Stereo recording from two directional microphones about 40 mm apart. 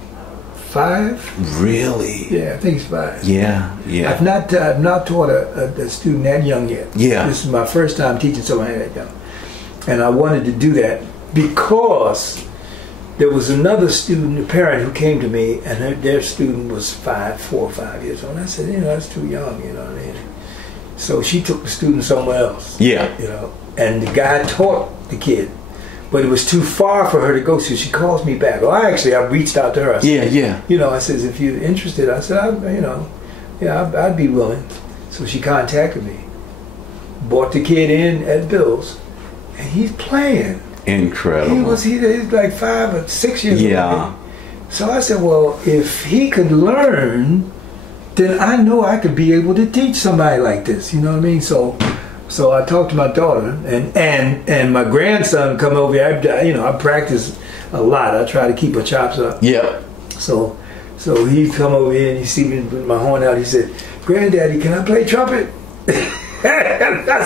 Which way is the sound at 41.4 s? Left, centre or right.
Right.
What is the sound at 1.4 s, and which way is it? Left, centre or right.
Speech, left.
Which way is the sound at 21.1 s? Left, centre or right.
Right.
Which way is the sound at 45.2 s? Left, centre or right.
Right.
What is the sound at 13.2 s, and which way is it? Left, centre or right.
Speech, right.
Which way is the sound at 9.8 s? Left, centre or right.
Right.